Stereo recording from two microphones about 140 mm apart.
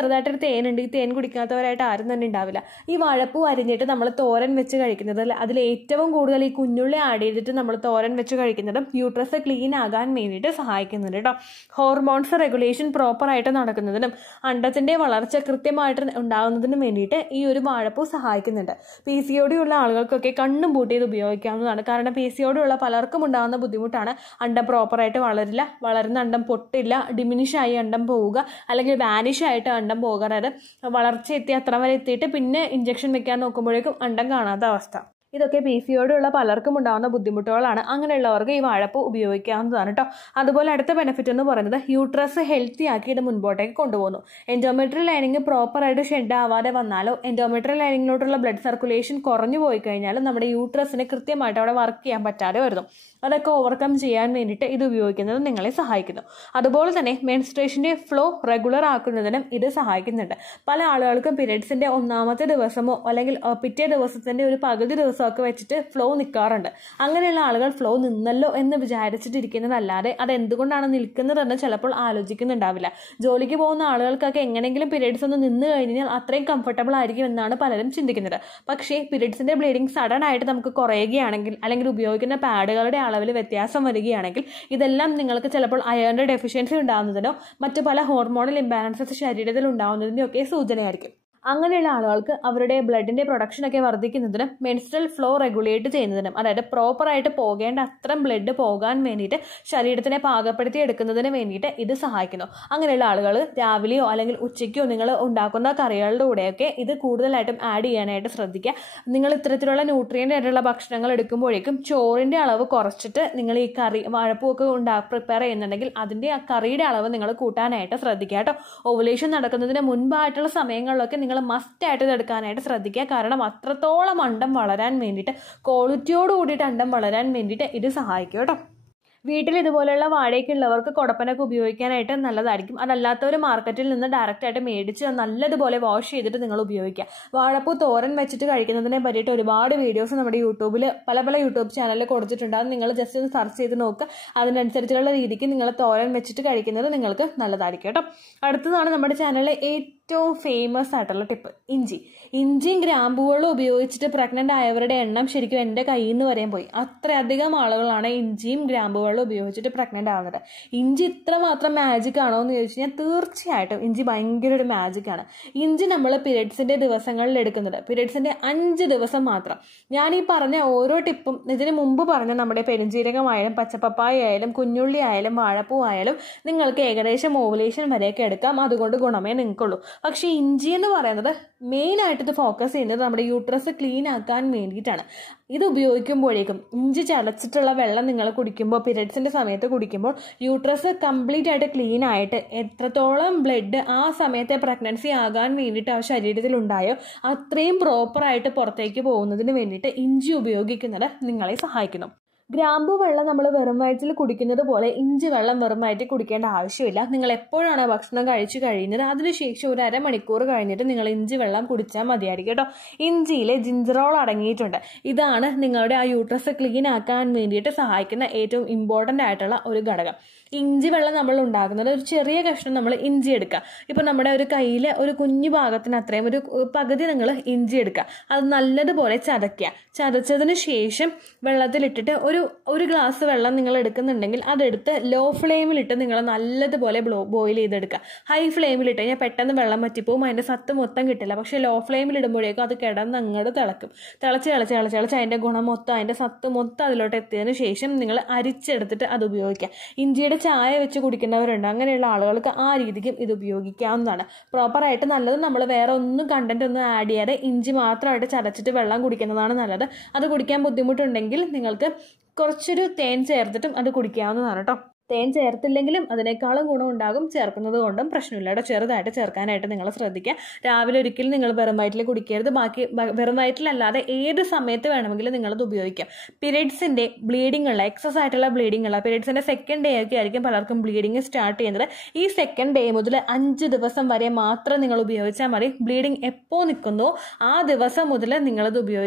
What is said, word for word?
ചെറുതായിട്ടൊരു തേനുണ്ട്. ഈ തേൻ കുടിക്കാത്തവരായിട്ട് ആരും തന്നെ ഉണ്ടാവില്ല. ഈ വാഴപ്പൂ അരിഞ്ഞിട്ട് നമ്മൾ തോരൻ വെച്ച് കഴിക്കുന്നത്, അതിൽ ഏറ്റവും കൂടുതൽ ഈ കുഞ്ഞുള്ളി ആഡ് ചെയ്തിട്ട് നമ്മൾ തോരൻ വെച്ച് കഴിക്കുന്നത് യൂട്രസ് ക്ലീൻ ആകാൻ വേണ്ടിയിട്ട് സഹായിക്കുന്നുണ്ട് കേട്ടോ. ഹോർമോൺസ് റെഗുലേഷൻ പ്രോപ്പറായിട്ട് നടക്കുന്നതിനും അണ്ടത്തിൻ്റെ വളർച്ച കൃത്യമായിട്ട് ഉണ്ടാകുന്നതിനും വേണ്ടിയിട്ട് ഈ ഒരു വാഴപ്പൂ സഹായിക്കുന്നുണ്ട്. പി സി ഒ ഡി ഉള്ള ആളുകൾക്കൊക്കെ കണ്ണും പൂട്ടി ഇത് ഉപയോഗിക്കാവുന്നതാണ്. കാരണം പി സി ഒ ഡി ഉള്ള പലർക്കും ഉണ്ടാകുന്ന ബുദ്ധിമുട്ടാണ് അണ്ടം പ്രോപ്പറായിട്ട് വളരില്ല, വളരുന്ന അണ്ടം പൊട്ടില്ല, ഡിമിനിഷായി അണ്ടം പോവുക, അല്ലെങ്കിൽ വാനിഷ് ആയിട്ട് അണ്ടം പോകാൻ, അതായത് വളർച്ച എത്തി അത്ര വരെ എത്തിയിട്ട് പിന്നെ ഇഞ്ചക്ഷൻ വെക്കാൻ നോക്കുമ്പോഴേക്കും അണ്ടം കാണാത്ത അവസ്ഥ. ഇതൊക്കെ പി സി ഒ ഡി ഉള്ള പലർക്കും ഉണ്ടാകുന്ന ബുദ്ധിമുട്ടുകളാണ്. അങ്ങനെയുള്ളവർക്ക് ഈ വാഴപ്പൂ ഉപയോഗിക്കാവുന്നതാണ് കേട്ടോ. അതുപോലെ അടുത്ത ബെനിഫിറ്റ് എന്ന് പറയുന്നത് യൂട്രസ് ഹെൽത്തി ആക്കി ഇത് മുൻപോട്ടേക്ക് കൊണ്ടുപോകുന്നു. എൻഡോമെട്രിയൽ ലൈനിങ് പ്രോപ്പറായിട്ട് ഷെഡ് ആവാതെ വന്നാലോ എൻഡോമെട്രിയൽ ലൈനിങ്ങിലോട്ടുള്ള ബ്ലഡ് സർക്കുലേഷൻ കുറഞ്ഞു പോയി കഴിഞ്ഞാലും നമ്മുടെ യൂട്രസിന് കൃത്യമായിട്ട് അവിടെ വർക്ക് ചെയ്യാൻ പറ്റാതെ വരുന്നു. അതൊക്കെ ഓവർകം ചെയ്യാൻ വേണ്ടിയിട്ട് ഇത് ഉപയോഗിക്കുന്നത് നിങ്ങളെ സഹായിക്കുന്നു. അതുപോലെ തന്നെ മെൻസ്ട്രേഷൻ്റെ ഫ്ലോ റെഗുലർ ആക്കുന്നതിനും ഇത് സഹായിക്കുന്നുണ്ട്. പല ആളുകൾക്കും പീരിയഡ്സിൻ്റെ ഒന്നാമത്തെ ദിവസമോ അല്ലെങ്കിൽ പിറ്റേ ദിവസത്തിൻ്റെ ഒരു പകുതി ദിവസം ഒക്കെ വെച്ചിട്ട് ഫ്ലോ നിൽക്കാറുണ്ട്. അങ്ങനെയുള്ള ആളുകൾ ഫ്ലോ നിന്നല്ലോ എന്ന് വിചാരിച്ചിട്ടിരിക്കുന്നതല്ലാതെ അതെന്തുകൊണ്ടാണ് നിൽക്കുന്നതെന്ന് ചിലപ്പോൾ ആലോചിക്കുന്നുണ്ടാവില്ല. ജോലിക്ക് പോകുന്ന ആളുകൾക്കൊക്കെ എങ്ങനെയെങ്കിലും പീരിയഡ്സ് ഒന്ന് നിന്ന് കഴിഞ്ഞാൽ അത്രയും കംഫർട്ടബിൾ ആയിരിക്കും എന്നാണ് പലരും ചിന്തിക്കുന്നത്. പക്ഷേ പീരിയഡ്സിൻ്റെ ബ്ലീഡിങ് സഡൻ ആയിട്ട് നമുക്ക് കുറയുകയാണെങ്കിൽ അല്ലെങ്കിൽ ഉപയോഗിക്കുന്ന പാഡുകളുടെ അളവിൽ വ്യത്യാസം വരികയാണെങ്കിൽ ഇതെല്ലാം നിങ്ങൾക്ക് ചിലപ്പോൾ അയണിന്റെ ഡെഫിഷ്യൻസി ഉണ്ടാകുന്നതിനോ മറ്റു പല ഹോർമോണൽ ഇംബാലൻസസ് ശരീരത്തിൽ ഉണ്ടാകുന്നതിനോ ഒക്കെ സൂചനയായിരിക്കും. അങ്ങനെയുള്ള ആളുകൾക്ക് അവരുടെ ബ്ലഡിൻ്റെ പ്രൊഡക്ഷനൊക്കെ വർദ്ധിക്കുന്നതിനും മെൻസ്ട്രൽ ഫ്ലോ റെഗുലേറ്റ് ചെയ്യുന്നതിനും, അതായത് പ്രോപ്പറായിട്ട് പോകേണ്ട അത്രയും ബ്ലഡ് പോകാൻ വേണ്ടിയിട്ട് ശരീരത്തിനെ പാകപ്പെടുത്തി എടുക്കുന്നതിന് വേണ്ടിയിട്ട് ഇത് സഹായിക്കുന്നു. അങ്ങനെയുള്ള ആളുകൾ രാവിലെയോ അല്ലെങ്കിൽ ഉച്ചയ്ക്കോ നിങ്ങൾ ഉണ്ടാക്കുന്ന കറികളുടെ കൂടെയൊക്കെ ഇത് കൂടുതലായിട്ടും ആഡ് ചെയ്യാനായിട്ട് ശ്രദ്ധിക്കുക. നിങ്ങൾ ഇത്തരത്തിലുള്ള ന്യൂട്രിയൻ്റ് ആയിട്ടുള്ള ഭക്ഷണങ്ങൾ എടുക്കുമ്പോഴേക്കും ചോറിൻ്റെ അളവ് കുറച്ചിട്ട് നിങ്ങൾ ഈ കറി വാഴപ്പൂവൊക്കെ ഉണ്ടാ പ്രിപ്പയർ ചെയ്യുന്നുണ്ടെങ്കിൽ അതിൻ്റെ ആ കറിയുടെ അളവ് നിങ്ങൾ കൂട്ടാനായിട്ട് ശ്രദ്ധിക്കുക കേട്ടോ. ഓവുലേഷൻ നടക്കുന്നതിന് മുൻപായിട്ടുള്ള സമയങ്ങളിലൊക്കെ നിങ്ങൾ മസ്റ്റായിട്ട് ഇത് എടുക്കാനായിട്ട് ശ്രദ്ധിക്കുക. കാരണം അത്രത്തോളം അണ്ടം വളരാൻ വേണ്ടിയിട്ട്, ക്വാളിറ്റിയോട് കൂടിയിട്ട് അണ്ടം വളരാൻ വേണ്ടിയിട്ട് ഇത് സഹായിക്കും കേട്ടോ. വീട്ടിൽ ഇതുപോലെയുള്ള വാഴയൊക്കെ ഉള്ളവർക്ക് കുടപ്പനൊക്കെ ഉപയോഗിക്കാനായിട്ട് നല്ലതായിരിക്കും. അതല്ലാത്തവർ മാർക്കറ്റിൽ നിന്ന് ഡയറക്റ്റായിട്ട് മേടിച്ച് നല്ലതുപോലെ വാഷ് ചെയ്തിട്ട് നിങ്ങൾ ഉപയോഗിക്കുക. വാഴപ്പൂ തോരൻ വെച്ചിട്ട് കഴിക്കുന്നതിനെ പറ്റിയിട്ട് ഒരുപാട് വീഡിയോസ് നമ്മുടെ യൂട്യൂബിൽ പല പല യൂട്യൂബ് ചാനലിൽ കൊടുത്തിട്ടുണ്ട്. അത് നിങ്ങൾ ജസ്റ്റ് ഒന്ന് സെർച്ച് ചെയ്ത് നോക്കുക. അതിനനുസരിച്ചുള്ള രീതിക്ക് നിങ്ങൾ തോരൻ വെച്ചിട്ട് കഴിക്കുന്നത് നിങ്ങൾക്ക് നല്ലതായിരിക്കും കേട്ടോ. അടുത്തതാണ് നമ്മുടെ ചാനലിലെ ഏറ്റവും ഫേമസ് ആയിട്ടുള്ള ടിപ്പ്, ഇഞ്ചി. ഇഞ്ചിയും ഗ്രാമ്പുകളും ഉപയോഗിച്ചിട്ട് പ്രഗ്നൻ്റ് ആയവരുടെ എണ്ണം ശരിക്കും എൻ്റെ കയ്യിൽ നിന്ന് വരെയും പോയി. അത്രയധികം ആളുകളാണ് ഇഞ്ചിയും ഗ്രാമ്പുകളും ഉപയോഗിച്ചിട്ട് പ്രഗ്നൻ്റ് ആവുന്നത്. ഇഞ്ചി ഇത്രമാത്രം മാജിക് ആണോ എന്ന് ചോദിച്ചു കഴിഞ്ഞാൽ തീർച്ചയായിട്ടും ഇഞ്ചി ഭയങ്കര ഒരു മാജിക് ആണ്. ഇഞ്ചി നമ്മൾ പീരിയഡ്സിൻ്റെ ദിവസങ്ങളിൽ എടുക്കുന്നത് പീരിയഡ്സിൻ്റെ അഞ്ച് ദിവസം മാത്രം. ഞാൻ ഈ പറഞ്ഞ ഓരോ ടിപ്പും ഇതിന് മുമ്പ് പറഞ്ഞ നമ്മുടെ പെരുംജീരകമായാലും പച്ചപ്പപ്പായ ആയാലും കുഞ്ഞുള്ളി ആയാലും വാഴപ്പൂ ആയാലും നിങ്ങൾക്ക് ഏകദേശം ഓവുലേഷൻ വരെയൊക്കെ എടുക്കാം. അതുകൊണ്ട് ഗുണമേ നിങ്ങൾക്കുള്ളൂ. പക്ഷേ ഇഞ്ചി എന്ന് പറയുന്നത് മെയിനായിട്ട് ഇത് ഫോക്കസ് ചെയ്യുന്നത് നമ്മുടെ യൂട്രസ് ക്ലീൻ ആക്കാൻ വേണ്ടിയിട്ടാണ്. ഇത് ഉപയോഗിക്കുമ്പോഴേക്കും ഇഞ്ചി ചതച്ചിട്ടുള്ള വെള്ളം നിങ്ങൾ കുടിക്കുമ്പോൾ പീരിയഡ്സിൻ്റെ സമയത്ത് കുടിക്കുമ്പോൾ യൂട്രസ് കംപ്ലീറ്റ് ആയിട്ട് ക്ലീൻ ആയിട്ട് എത്രത്തോളം ബ്ലഡ് ആ സമയത്തെ പ്രഗ്നൻസി ആകാൻ വേണ്ടിയിട്ട് ആ ശരീരത്തിൽ ഉണ്ടായോ അത്രയും പ്രോപ്പറായിട്ട് പുറത്തേക്ക് പോകുന്നതിന് വേണ്ടിയിട്ട് ഇഞ്ചി ഉപയോഗിക്കുന്നത് നിങ്ങളെ സഹായിക്കുന്നു. ഗ്രാമ്പു വെള്ളം നമ്മൾ വെറും വയറ്റിൽ കുടിക്കുന്നത് പോലെ ഇഞ്ചി വെള്ളം വെറും വയറ്റിൽ കുടിക്കേണ്ട ആവശ്യമില്ല. നിങ്ങൾ എപ്പോഴാണ് ഭക്ഷണം കഴിച്ചു കഴിയുന്നത് അതിനുശേഷം ഒരു അരമണിക്കൂർ കഴിഞ്ഞിട്ട് നിങ്ങൾ ഇഞ്ചി വെള്ളം കുടിച്ചാൽ മതിയായിരിക്കും കേട്ടോ. ഇഞ്ചിയിൽ ജിഞ്ചറോൾ അടങ്ങിയിട്ടുണ്ട്. ഇതാണ് നിങ്ങളുടെ ആ യൂട്രസ് ക്ലീൻ ആക്കാൻ വേണ്ടിയിട്ട് സഹായിക്കുന്ന ഏറ്റവും ഇമ്പോർട്ടൻ്റ് ആയിട്ടുള്ള ഒരു ഘടകം. ഇഞ്ചി വെള്ളം നമ്മൾ ഉണ്ടാക്കുന്നത് ഒരു ചെറിയ കഷ്ണം നമ്മൾ ഇഞ്ചി എടുക്കുക. ഇപ്പം നമ്മുടെ ഒരു കയ്യിൽ ഒരു കുഞ്ഞു ഭാഗത്തിന് അത്രയും ഒരു പകുതി നിങ്ങൾ ഇഞ്ചി എടുക്കുക. അത് നല്ലതുപോലെ ചതയ്ക്കുക. ചതച്ചതിന് ശേഷം വെള്ളത്തിലിട്ടിട്ട് ഒരു ഒരു ഗ്ലാസ് വെള്ളം നിങ്ങൾ എടുക്കുന്നുണ്ടെങ്കിൽ അതെടുത്ത് ലോ ഫ്ലെയിമിലിട്ട് നിങ്ങൾ നല്ലതുപോലെ ബ്ലോ ബോയിൽ ചെയ്തെടുക്കുക. ഹൈ ഫ്ലെയിമിലിട്ട് കഴിഞ്ഞാൽ പെട്ടെന്ന് വെള്ളം വറ്റിപ്പോവും, അതിൻ്റെ സത്ത് മൊത്തം കിട്ടില്ല. പക്ഷേ ലോ ഫ്ലെയിമിലിടുമ്പോഴേക്കും അത് കിടന്ന് അങ്ങോട്ട് തിളക്കും. തിളച്ച് തിളച്ച് തിളച്ച് തിളച്ച് അതിൻ്റെ ഗുണം മൊത്തം അതിൻ്റെ സത്ത് മൊത്തം അതിലോട്ട് എത്തിയതിന് ശേഷം നിങ്ങൾ അരിച്ചെടുത്തിട്ട് അത് ഉപയോഗിക്കുക. ഇഞ്ചിയുടെ ചായ വെച്ച് കുടിക്കുന്നവരുണ്ട്. അങ്ങനെയുള്ള ആളുകൾക്ക് ആ രീതിക്കും ഇത് ഉപയോഗിക്കാവുന്നതാണ്. പ്രോപ്പറായിട്ട് നല്ലത് നമ്മൾ വേറെ ഒന്നും കണ്ടന്റ് ഒന്നും ആഡ് ചെയ്യാതെ ഇഞ്ചി മാത്രമായിട്ട് ചതച്ചിട്ട് വെള്ളം കുടിക്കുന്നതാണ് നല്ലത്. അത് കുടിക്കാൻ ബുദ്ധിമുട്ടുണ്ടെങ്കിൽ നിങ്ങൾക്ക് കുറച്ചൊരു തേൻ ചേർത്തിട്ടും അത് കുടിക്കാവുന്നതാണ് കേട്ടോ. തേൻ ചേർത്തില്ലെങ്കിലും അതിനേക്കാളും ഗുണം ഉണ്ടാകും. ചേർക്കുന്നത് കൊണ്ടും പ്രശ്നമില്ല കേട്ടോ. ചെറുതായിട്ട് ചേർക്കാനായിട്ട് നിങ്ങൾ ശ്രദ്ധിക്കുക. രാവിലെ ഒരിക്കലും നിങ്ങൾ വെറും വയറ്റിൽ കുടിക്കരുത്. ബാക്കി വെറും വയറ്റിലല്ലാതെ ഏത് സമയത്ത് വേണമെങ്കിലും നിങ്ങളത് ഉപയോഗിക്കാം. പീരിയഡ്സിൻ്റെ ബ്ലീഡിംഗ് ഉള്ള എക്സസ് ആയിട്ടുള്ള ബ്ലീഡിംഗ് ഉള്ള പീരിയഡ്സിൻ്റെ സെക്കൻഡ് ഡേ ഒക്കെ ആയിരിക്കും പലർക്കും ബ്ലീഡിങ് സ്റ്റാർട്ട് ചെയ്യുന്നത്. ഈ സെക്കൻഡ് ഡേ മുതൽ അഞ്ച് ദിവസം വരെ മാത്രം നിങ്ങൾ ഉപയോഗിച്ചാൽ മതി. ബ്ലീഡിങ് എപ്പോൾ നിൽക്കുന്നോ ആ ദിവസം മുതൽ നിങ്ങളത് ഉപയോഗിക്കും.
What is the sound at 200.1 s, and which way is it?
A woman's voice, 35° right (ahead or behind).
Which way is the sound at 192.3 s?
35° right (ahead or behind).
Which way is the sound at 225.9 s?
65° right (ahead or behind).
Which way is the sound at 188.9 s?
30° right (ahead or behind).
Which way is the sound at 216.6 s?
35° right (ahead or behind).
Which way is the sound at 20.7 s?
15° right (ahead or behind).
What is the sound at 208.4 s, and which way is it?
A woman's voice, 35° right (ahead or behind).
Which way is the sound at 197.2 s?
35° right (ahead or behind).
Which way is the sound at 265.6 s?
35° right (ahead or behind).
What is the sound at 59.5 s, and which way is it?
A woman's voice, 25° right (ahead or behind).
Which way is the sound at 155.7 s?
35° right (ahead or behind).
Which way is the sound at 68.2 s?
15° right (ahead or behind).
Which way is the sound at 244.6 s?
40° right (ahead or behind).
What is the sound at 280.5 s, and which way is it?
A woman's voice, 60° right (ahead or behind).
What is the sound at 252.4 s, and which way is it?
A woman's voice, 35° right (ahead or behind).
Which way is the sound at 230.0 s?
40° right (ahead or behind).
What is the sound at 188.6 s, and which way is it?
A woman's voice, 15° right (ahead or behind).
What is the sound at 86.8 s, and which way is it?
A woman's voice, 20° right (ahead or behind).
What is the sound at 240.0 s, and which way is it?
A woman's voice, 60° right (ahead or behind).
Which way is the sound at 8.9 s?
15° right (ahead or behind).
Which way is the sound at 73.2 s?
15° right (ahead or behind).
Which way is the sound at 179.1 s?
10° right (ahead or behind).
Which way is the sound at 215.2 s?
40° right (ahead or behind).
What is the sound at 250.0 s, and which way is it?
A woman's voice, 35° right (ahead or behind).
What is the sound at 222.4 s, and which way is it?
A woman's voice, 40° right (ahead or behind).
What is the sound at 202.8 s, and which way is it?
A woman's voice, 25° right (ahead or behind).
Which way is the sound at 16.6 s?
15° left (ahead or behind).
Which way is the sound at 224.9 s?
55° right (ahead or behind).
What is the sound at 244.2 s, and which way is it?
A woman's voice, 50° right (ahead or behind).